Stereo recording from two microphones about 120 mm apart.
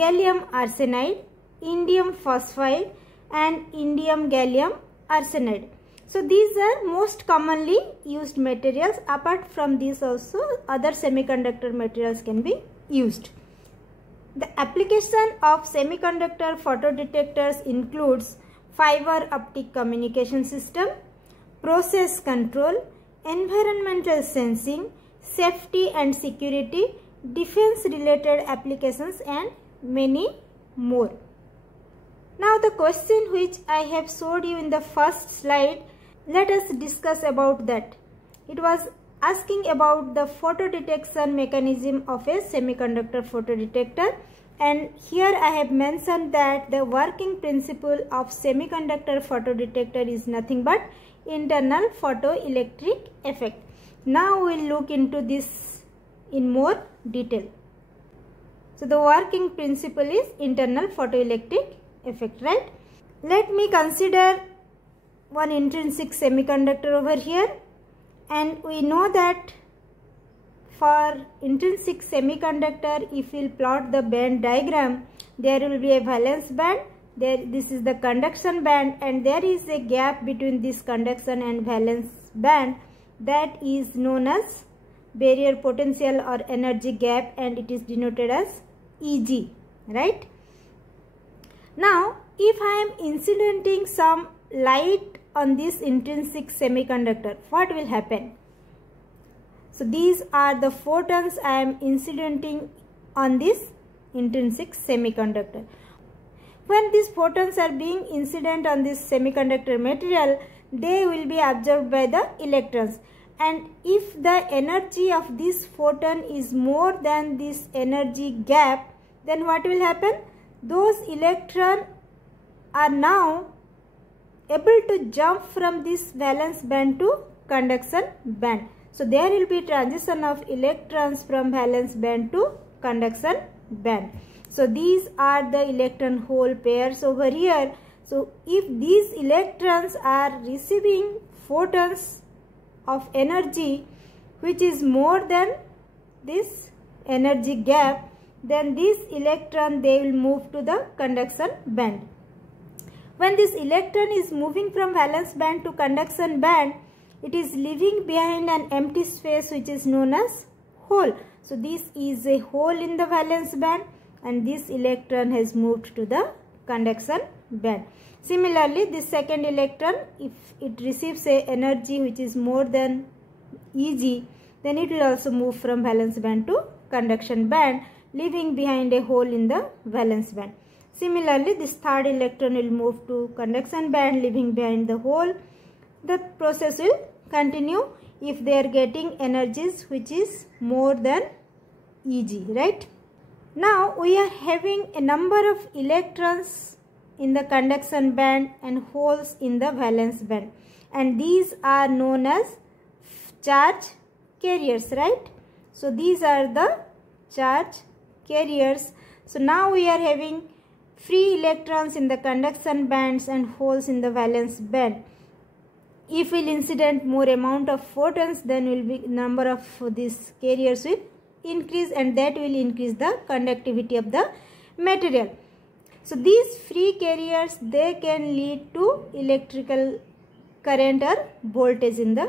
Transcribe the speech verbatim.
gallium arsenide, indium phosphide and indium gallium arsenide. So these are most commonly used materials. Apart from these also other semiconductor materials can be used. The application of semiconductor photodetectors includes fiber optic communication system, process control, environmental sensing, safety and security, defense related applications and many more. Now the question which I have showed you in the first slide, let us discuss about that. It was asking about the photodetection mechanism of a semiconductor photodetector, and here I have mentioned that the working principle of semiconductor photodetector is nothing but internal photoelectric effect. Now we will look into this in more detail. So the working principle is internal photoelectric effect, right? Let me consider one intrinsic semiconductor over here, and we know that for intrinsic semiconductor, if we will plot the band diagram, there will be a valence band, there this is the conduction band, and there is a gap between this conduction and valence band that is known as barrier potential or energy gap, and it is denoted as E G, right? Now if I am incidenting some light on this intrinsic semiconductor, what will happen? So these are the photons I am incidenting on this intrinsic semiconductor. When these photons are being incident on this semiconductor material, they will be absorbed by the electrons, and if the energy of this photon is more than this energy gap, then what will happen? Those electrons are now able to jump from this valence band to conduction band. So there will be transition of electrons from valence band to conduction band. So these are the electron hole pairs over here. So if these electrons are receiving photons of energy which is more than this energy gap, then this electron they will move to the conduction band. When this electron is moving from valence band to conduction band, it is leaving behind an empty space which is known as hole. So this is a hole in the valence band, and this electron has moved to the conduction band. Similarly, this second electron, if it receives a energy which is more than E G, then it will also move from valence band to conduction band, leaving behind a hole in the valence band. Similarly, this third electron will move to conduction band, leaving behind the hole. The process will continue if they are getting energies which is more than E G, right? Now we are having a number of electrons in the conduction band and holes in the valence band, and these are known as charge carriers, right? So these are the charge carriers. So now we are having free electrons in the conduction bands and holes in the valence band. If we will incident more amount of photons, then will be number of these carriers will increase, and that will increase the conductivity of the material. So these free carriers, they can lead to electrical current or voltage in the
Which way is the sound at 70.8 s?
15° left (ahead or behind).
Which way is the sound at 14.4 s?
10° left (ahead or behind).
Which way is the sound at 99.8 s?
15° left (ahead or behind).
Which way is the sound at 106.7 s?
15° left (ahead or behind).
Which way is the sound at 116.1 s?
15° left (ahead or behind).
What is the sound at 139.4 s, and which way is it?
A woman's voice, 15° left (ahead or behind).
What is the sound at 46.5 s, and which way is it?
A woman's voice, 15° left (ahead or behind).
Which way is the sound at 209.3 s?
10° left (ahead or behind).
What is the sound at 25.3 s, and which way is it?
A woman's voice, 15° left (ahead or behind).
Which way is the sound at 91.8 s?
10° left (ahead or behind).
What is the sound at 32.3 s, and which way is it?
A woman's voice, 10° left (ahead or behind).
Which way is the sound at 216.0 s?
5° left (ahead or behind).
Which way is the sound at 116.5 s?
10° left (ahead or behind).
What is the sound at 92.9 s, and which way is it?
A woman's voice, 15° left (ahead or behind).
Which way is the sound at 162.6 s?
15° left (ahead or behind).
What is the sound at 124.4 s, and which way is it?
A woman's voice, 15° left (ahead or behind).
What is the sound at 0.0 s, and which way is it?
A woman's voice, 15° left (ahead or behind).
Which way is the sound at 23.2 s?
15° left (ahead or behind).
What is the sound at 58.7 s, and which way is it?
A woman's voice, 10° left (ahead or behind).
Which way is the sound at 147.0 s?
15° left (ahead or behind).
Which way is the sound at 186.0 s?
10° left (ahead or behind).